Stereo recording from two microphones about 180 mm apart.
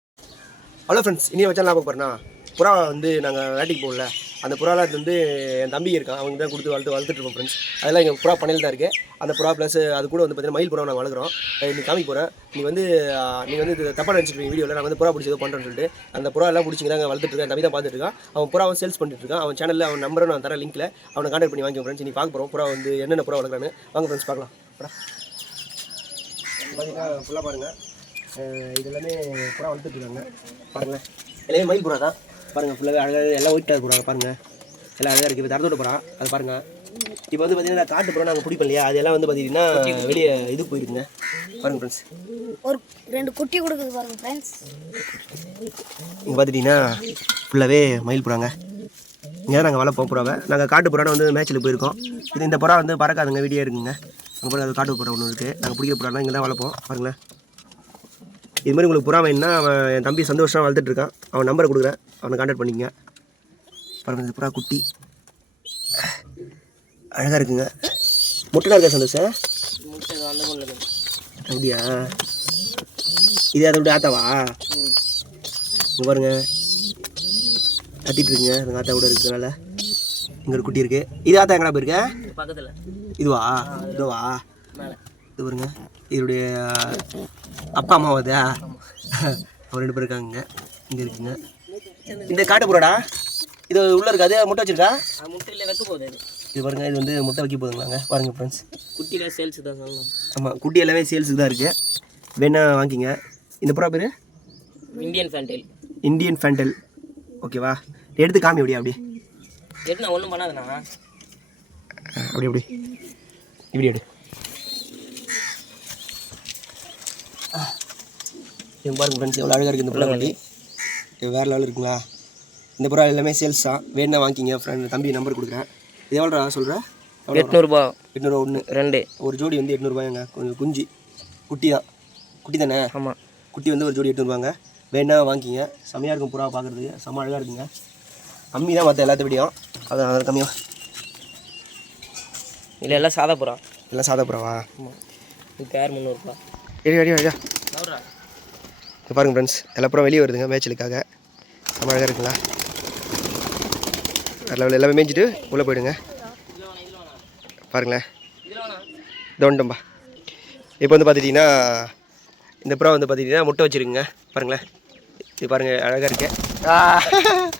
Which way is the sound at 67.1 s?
5° left (ahead or behind).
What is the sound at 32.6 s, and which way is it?
A man's voice, 45° left (ahead or behind).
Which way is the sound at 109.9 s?
25° left (ahead or behind).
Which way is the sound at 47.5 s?
Centre (ahead or behind).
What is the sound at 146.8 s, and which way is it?
Speech, 5° right (ahead or behind).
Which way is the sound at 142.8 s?
10° right (ahead or behind).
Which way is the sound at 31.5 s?
10° left (ahead or behind).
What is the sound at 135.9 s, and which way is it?
Speech, centre (ahead or behind).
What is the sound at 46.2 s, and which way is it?
Bird, 15° left (ahead or behind).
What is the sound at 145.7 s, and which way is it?
Speech, 45° left (ahead or behind).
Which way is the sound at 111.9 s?
5° right (ahead or behind).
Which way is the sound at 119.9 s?
10° right (ahead or behind).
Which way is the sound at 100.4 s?
5° right (ahead or behind).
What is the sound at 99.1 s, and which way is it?
Speech, 40° left (ahead or behind).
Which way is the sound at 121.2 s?
35° right (ahead or behind).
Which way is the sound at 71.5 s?
10° right (ahead or behind).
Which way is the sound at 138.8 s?
20° right (ahead or behind).